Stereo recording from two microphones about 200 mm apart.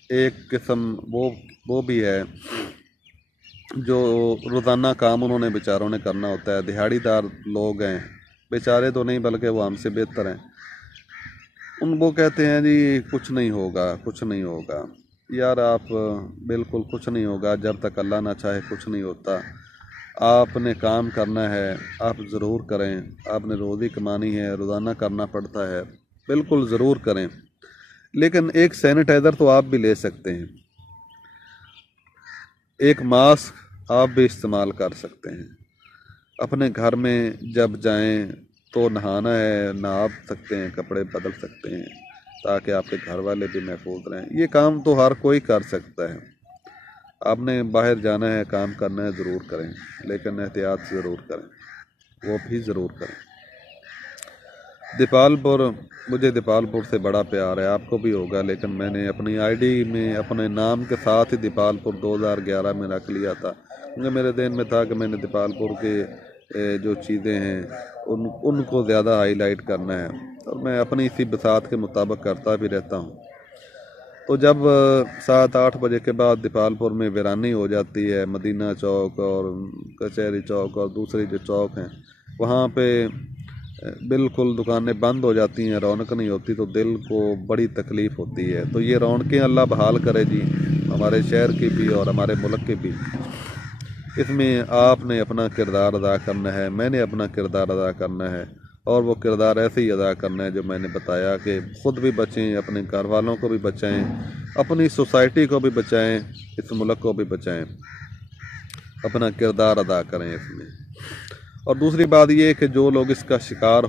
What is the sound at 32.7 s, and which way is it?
Speech, 5° left (ahead or behind).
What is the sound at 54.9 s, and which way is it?
A man's voice, 5° left (ahead or behind).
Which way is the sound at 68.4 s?
5° left (ahead or behind).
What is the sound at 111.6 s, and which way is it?
Speech, 5° left (ahead or behind).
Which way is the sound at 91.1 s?
5° left (ahead or behind).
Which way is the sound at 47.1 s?
5° left (ahead or behind).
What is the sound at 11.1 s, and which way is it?
Crow, 65° left (ahead or behind).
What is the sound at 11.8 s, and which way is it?
A man's voice, 10° left (ahead or behind).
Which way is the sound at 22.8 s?
5° left (ahead or behind).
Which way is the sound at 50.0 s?
5° left (ahead or behind).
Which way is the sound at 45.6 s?
5° left (ahead or behind).